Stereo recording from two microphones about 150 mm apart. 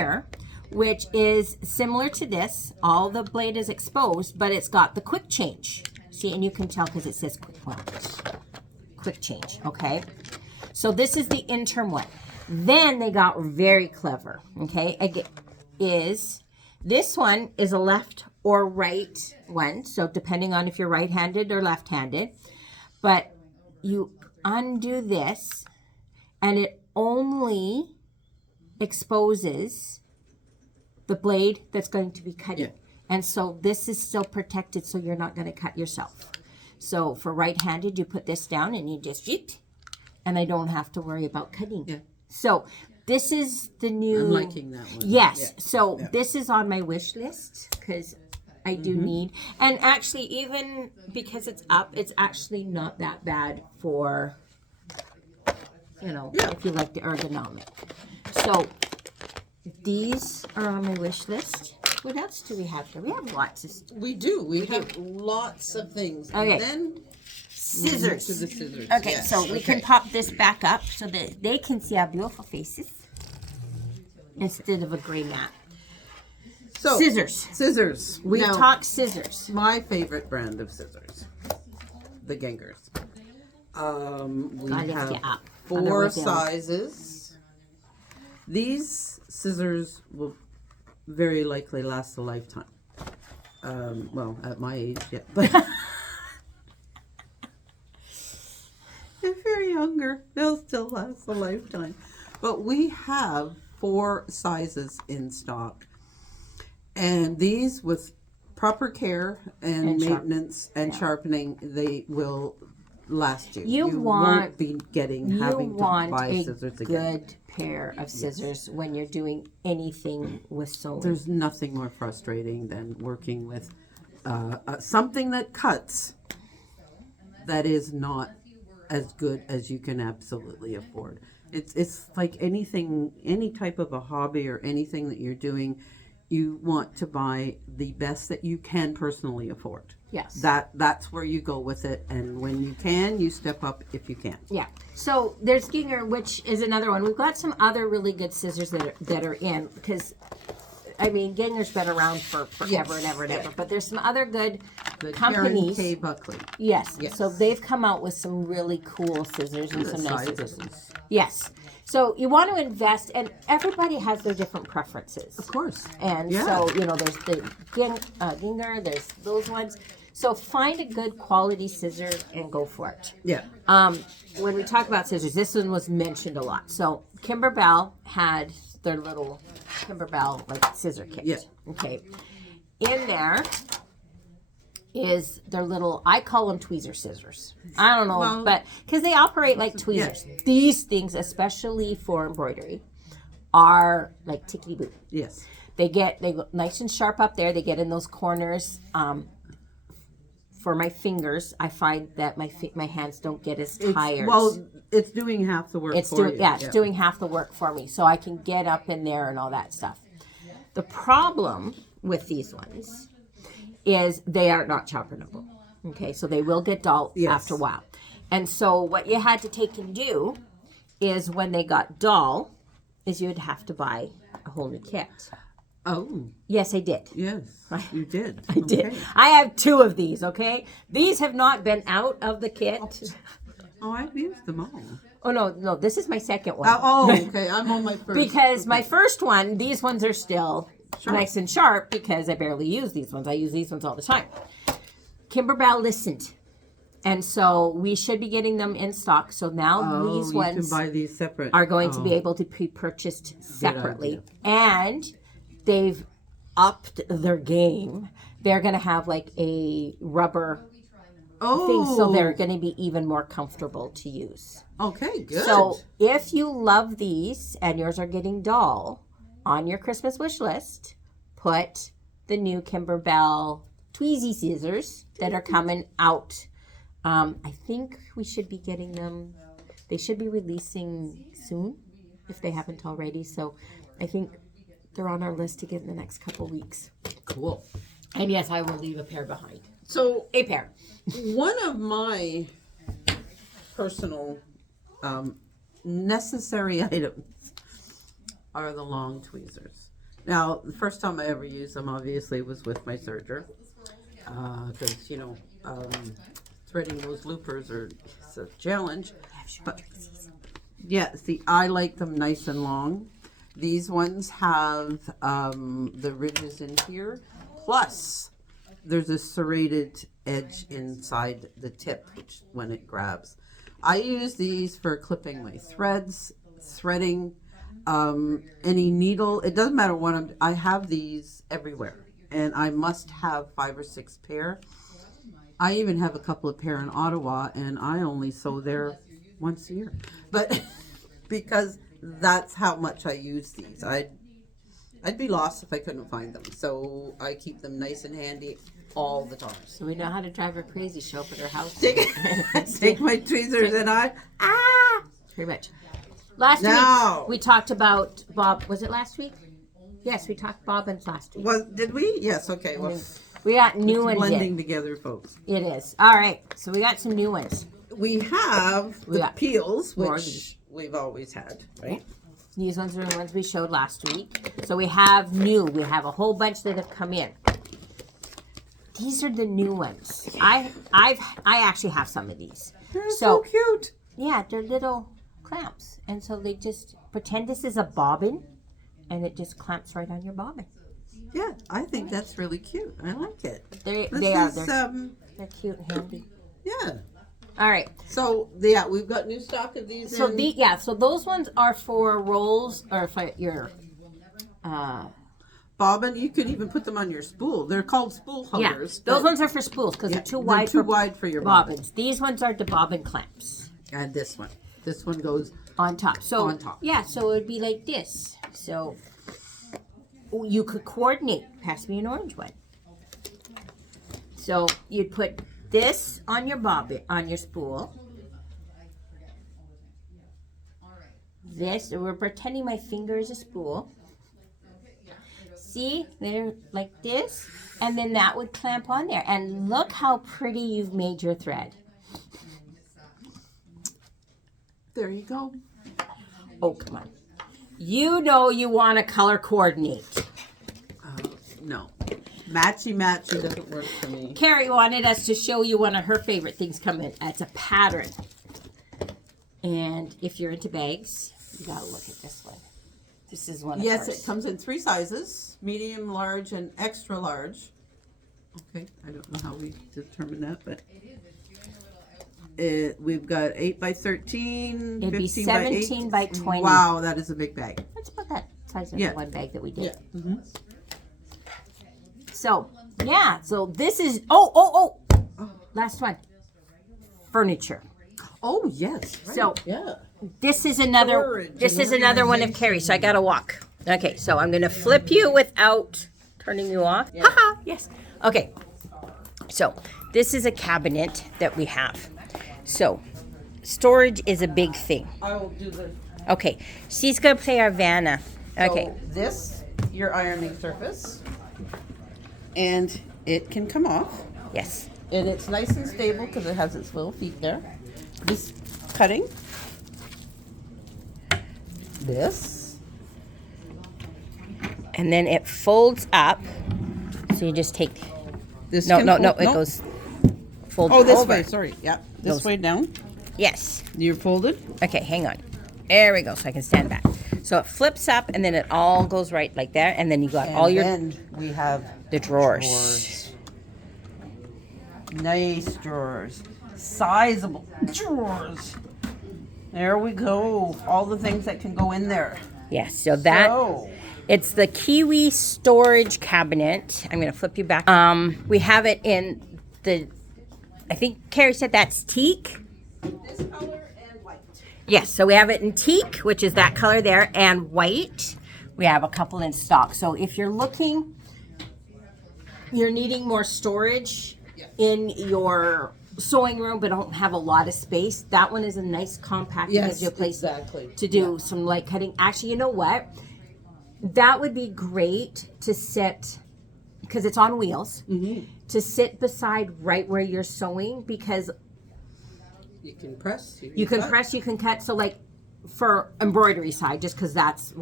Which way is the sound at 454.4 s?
30° right (ahead or behind).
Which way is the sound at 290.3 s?
50° right (ahead or behind).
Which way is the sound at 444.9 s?
20° left (ahead or behind).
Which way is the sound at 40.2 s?
25° right (ahead or behind).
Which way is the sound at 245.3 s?
25° right (ahead or behind).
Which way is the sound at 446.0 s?
30° right (ahead or behind).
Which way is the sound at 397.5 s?
25° right (ahead or behind).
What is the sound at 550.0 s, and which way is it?
Speech, 5° left (ahead or behind).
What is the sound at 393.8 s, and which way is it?
A woman's voice, 25° right (ahead or behind).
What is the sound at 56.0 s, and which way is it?
A woman's voice, 15° right (ahead or behind).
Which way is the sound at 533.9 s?
55° left (ahead or behind).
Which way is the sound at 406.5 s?
20° left (ahead or behind).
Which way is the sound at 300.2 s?
15° left (ahead or behind).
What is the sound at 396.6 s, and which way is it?
Speech, 20° left (ahead or behind).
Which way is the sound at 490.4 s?
15° right (ahead or behind).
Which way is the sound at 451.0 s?
20° left (ahead or behind).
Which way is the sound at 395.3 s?
20° right (ahead or behind).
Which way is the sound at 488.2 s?
20° left (ahead or behind).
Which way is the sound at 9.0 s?
25° right (ahead or behind).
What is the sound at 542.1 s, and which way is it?
Speech, 5° right (ahead or behind).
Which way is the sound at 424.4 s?
30° right (ahead or behind).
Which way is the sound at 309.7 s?
15° right (ahead or behind).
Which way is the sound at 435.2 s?
25° right (ahead or behind).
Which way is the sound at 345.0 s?
20° left (ahead or behind).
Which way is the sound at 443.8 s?
20° left (ahead or behind).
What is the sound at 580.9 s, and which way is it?
Speech, 30° right (ahead or behind).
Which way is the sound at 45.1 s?
30° right (ahead or behind).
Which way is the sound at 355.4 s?
25° right (ahead or behind).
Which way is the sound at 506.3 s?
Centre (ahead or behind).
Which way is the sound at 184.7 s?
30° right (ahead or behind).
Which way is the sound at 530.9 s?
90° left.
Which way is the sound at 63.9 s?
30° left (ahead or behind).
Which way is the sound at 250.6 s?
20° left (ahead or behind).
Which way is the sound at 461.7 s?
20° right (ahead or behind).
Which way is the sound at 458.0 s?
25° left (ahead or behind).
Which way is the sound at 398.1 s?
20° left (ahead or behind).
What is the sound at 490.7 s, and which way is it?
Speech, 30° right (ahead or behind).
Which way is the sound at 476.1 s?
25° right (ahead or behind).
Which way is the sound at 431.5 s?
25° right (ahead or behind).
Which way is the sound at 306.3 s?
25° left (ahead or behind).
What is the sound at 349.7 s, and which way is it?
Speech, 30° right (ahead or behind).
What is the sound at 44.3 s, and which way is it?
Speech, 25° left (ahead or behind).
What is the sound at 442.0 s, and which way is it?
Rub, 25° right (ahead or behind).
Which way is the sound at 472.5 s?
15° left (ahead or behind).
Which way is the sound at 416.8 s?
30° right (ahead or behind).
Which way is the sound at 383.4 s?
15° left (ahead or behind).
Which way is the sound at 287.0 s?
30° left (ahead or behind).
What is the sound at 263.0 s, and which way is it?
Speech, 25° right (ahead or behind).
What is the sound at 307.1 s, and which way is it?
Speech, 25° left (ahead or behind).